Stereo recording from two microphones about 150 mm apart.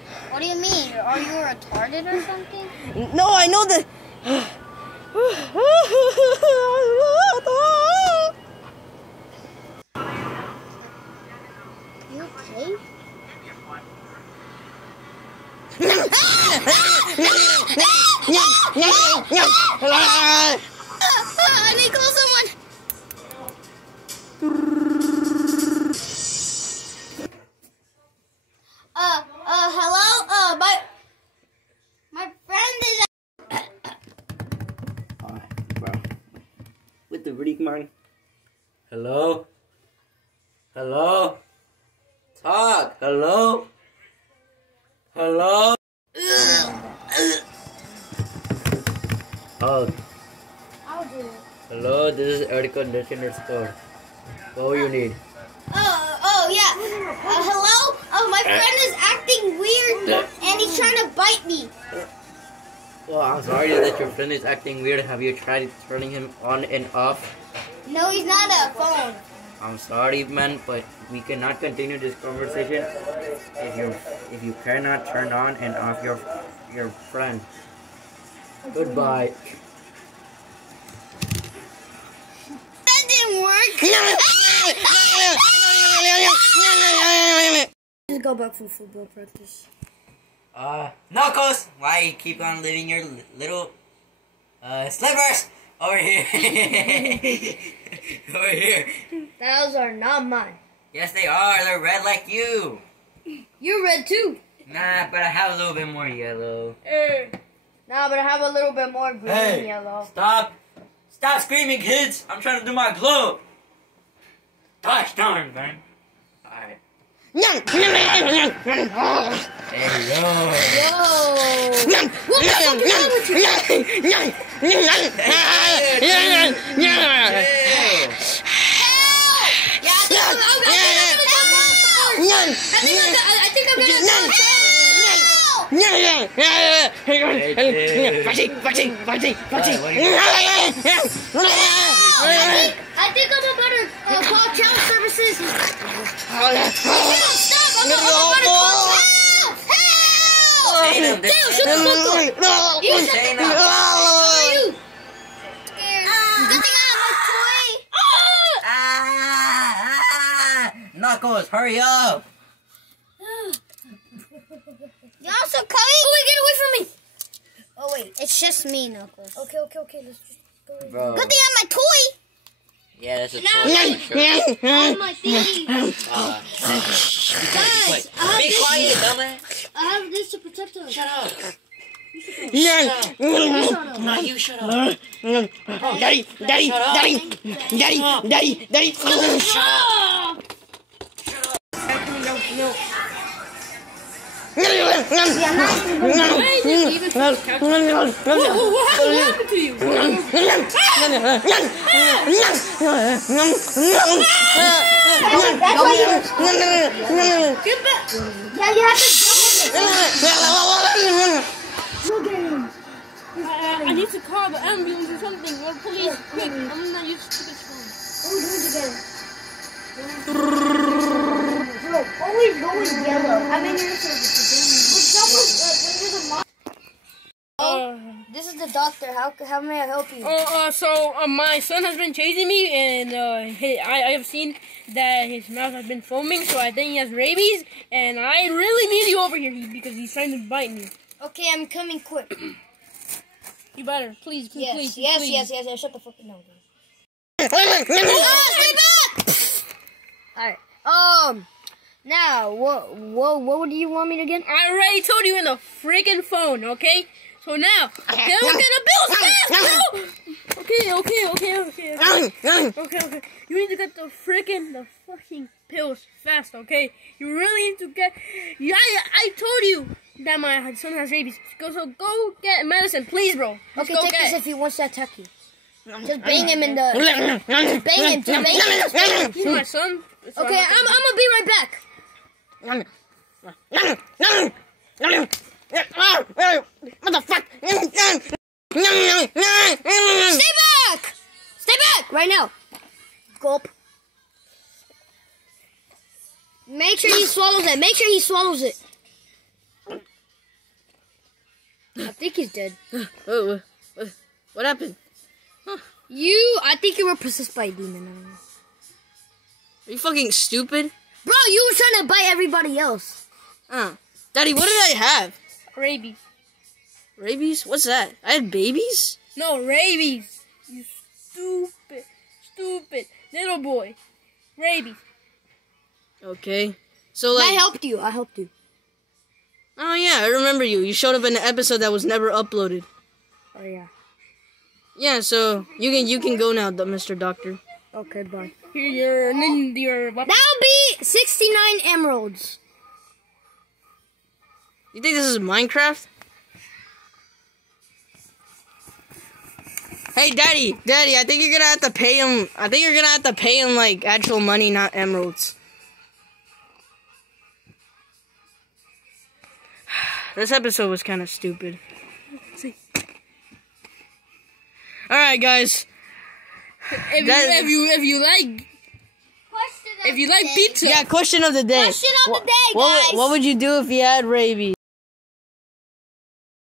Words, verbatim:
What do you mean? Are you retarded or something? No, I know that. You okay? I need to call someone. Uh, uh, hello? Uh, my, my friend is... Alright, bro. With the break, man. Hello? Hello? Talk. Hello? Hello? Oh. I'll do it. Hello, this is Erica Internet Store. What do you need? Oh, oh yeah. Uh, hello? Oh, my friend is acting weird and he's trying to bite me. Well, I'm sorry that your friend is acting weird. Have you tried turning him on and off? No, he's not a phone. I'm sorry, man, but we cannot continue this conversation if you if you cannot turn on and off your your friend. Goodbye. That didn't work. Just go back for football practice. Uh, Knuckles, why you keep on leaving your little uh slippers over here? Over here. Those are not mine. Yes, they are. They're red like you. You're red too. Nah, but I have a little bit more yellow. Uh, nah, but I have a little bit more green hey, and yellow. Stop. Stop screaming, kids. I'm trying to do my glow. Gosh darn, man. Alright. Hey, yo. Yo. What the fuck is wrong with you? Hey. I think I'm gonna fighting, fighting, fighting, fighting. I think I'm about to uh, call child services. Stop! I'm about to call help! Help! Dale, shut the fuck up! You shut the fuck up! How are you? Scared. Good thing I have my toy. Knuckles, hurry up! Y'all so coming? Oh wait, get away from me! Oh wait, it's just me, Knuckles. Okay, okay, okay, let's just go away. Bro. Good thing I have my toy! Yeah, that's a toy. Sure. Oh my thing! Uh, Guys, I have Be this quiet, dumbass! I have this to protect us. Shut up! Yeah. Shut up. No, you shut up. Oh, daddy, daddy, daddy, daddy, daddy, daddy, daddy. Shut up! I need to call the ambulance or something, or police, quick. I'm not used to this phone. Oh, do it again. Bro, always go with yellow. I mean, you're so uh, this is the doctor. How how may I help you? Oh, uh, so uh, my son has been chasing me, and uh, he, I I have seen that his mouth has been foaming, so I think he has rabies, and I really need you over here because he's trying to bite me. Okay, I'm coming quick. You better, please, please, yes, please, yes, please. yes, yes, yes. Shut the fucking mouth. Oh, stay back! All right. Um. Now, what, what, what do you want me to get? I already told you in the freaking phone, okay? So now, get on the bills fast, Okay, okay, okay, okay, okay, okay, okay. You need to get the freaking, the fucking pills fast, okay? You really need to get. Yeah, I told you that my son has rabies. Go, so go get medicine, please, bro. Just okay, take this it. if he wants to attack you. Just bang him in the. Just bang him. Just bang him. Just bang him. He's my son. So okay, I'm, I'm gonna be right back. What the fuck? Stay back! Stay back! Right now. Gulp. Make sure he swallows it. Make sure he swallows it. I think he's dead. Oh, what happened? You, I think you were possessed by a demon. Are you fucking stupid? Bro, you were trying to bite everybody else. Uh, Daddy, what did I have? Rabies. Rabies? What's that? I had babies? No, rabies. You stupid, stupid little boy. Rabies. Okay. So like I helped you. I helped you. Oh yeah, I remember you. You showed up in an episode that was never uploaded. Oh yeah. Yeah, so you can you can go now, Mister Doctor. Okay, bye. Here, your your weapon. That'll be sixty-nine emeralds. You think this is Minecraft? Hey, Daddy, Daddy, I think you're gonna have to pay him. I think you're gonna have to pay him like actual money, not emeralds. This episode was kind of stupid. Let's see. All right, guys. If you, if you if you like if you like day. pizza, yeah. Question of the day. Question of the day, guys. What, what would you do if you had rabies?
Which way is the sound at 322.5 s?
45° left (ahead or behind).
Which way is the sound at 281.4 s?
30° right (ahead or behind).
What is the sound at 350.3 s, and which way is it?
Speech, 10° left (ahead or behind).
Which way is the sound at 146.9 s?
20° left (ahead or behind).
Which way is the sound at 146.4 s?
20° left (ahead or behind).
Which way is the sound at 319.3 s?
50° left (ahead or behind).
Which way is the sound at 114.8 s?
55° left (ahead or behind).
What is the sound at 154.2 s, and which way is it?
Babbling, centre (ahead or behind).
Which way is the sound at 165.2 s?
90° right.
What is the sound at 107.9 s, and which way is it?
A man's voice, 40° left (ahead or behind).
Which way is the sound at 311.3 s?
35° right (ahead or behind).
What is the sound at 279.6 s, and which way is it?
Speech, 75° left (ahead or behind).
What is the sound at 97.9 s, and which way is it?
Speech, 75° left (ahead or behind).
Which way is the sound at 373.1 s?
Centre (ahead or behind).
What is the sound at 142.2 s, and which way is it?
Children playing, 15° left (ahead or behind).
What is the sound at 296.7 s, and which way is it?
A woman's voice, 35° right (ahead or behind).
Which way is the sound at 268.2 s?
65° left (ahead or behind).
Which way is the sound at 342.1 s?
90° right.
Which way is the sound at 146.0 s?
Centre (ahead or behind).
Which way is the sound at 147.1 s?
Centre (ahead or behind).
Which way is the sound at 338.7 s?
90° left.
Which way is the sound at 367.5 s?
90° left.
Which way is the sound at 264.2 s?
45° left (ahead or behind).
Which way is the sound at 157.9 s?
45° right (ahead or behind).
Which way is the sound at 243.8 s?
25° left (ahead or behind).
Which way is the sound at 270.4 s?
55° left (ahead or behind).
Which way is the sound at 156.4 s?
90° right.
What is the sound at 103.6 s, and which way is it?
Speech, 35° right (ahead or behind).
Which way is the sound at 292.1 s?
40° right (ahead or behind).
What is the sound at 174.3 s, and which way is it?
Speech, 10° left (ahead or behind).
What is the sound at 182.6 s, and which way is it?
Speech, 15° left (ahead or behind).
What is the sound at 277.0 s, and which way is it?
Speech, 10° left (ahead or behind).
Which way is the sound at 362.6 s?
90° left.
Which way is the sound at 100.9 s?
90° left.